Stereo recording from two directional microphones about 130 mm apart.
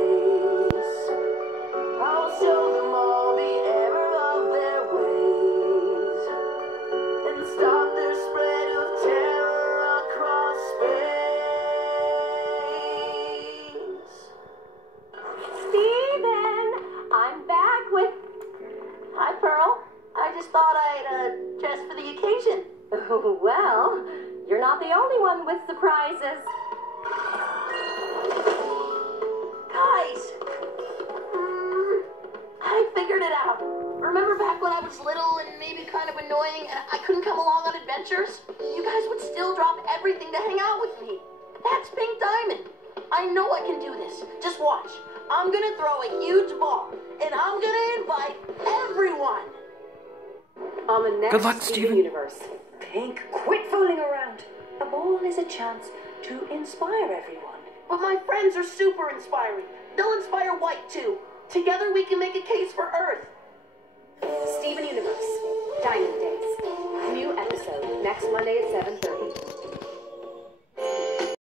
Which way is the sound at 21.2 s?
35° right (ahead or behind).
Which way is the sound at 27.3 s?
35° right (ahead or behind).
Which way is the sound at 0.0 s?
30° right (ahead or behind).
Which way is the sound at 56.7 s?
25° right (ahead or behind).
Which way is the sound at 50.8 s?
30° right (ahead or behind).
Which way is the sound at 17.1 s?
35° right (ahead or behind).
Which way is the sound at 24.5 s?
40° right (ahead or behind).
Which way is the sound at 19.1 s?
35° right (ahead or behind).